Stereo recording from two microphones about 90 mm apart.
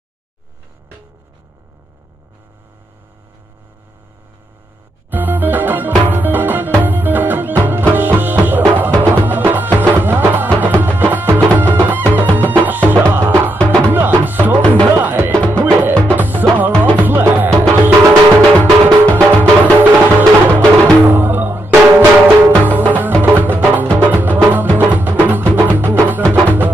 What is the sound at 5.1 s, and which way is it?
Music, 20° right (ahead or behind).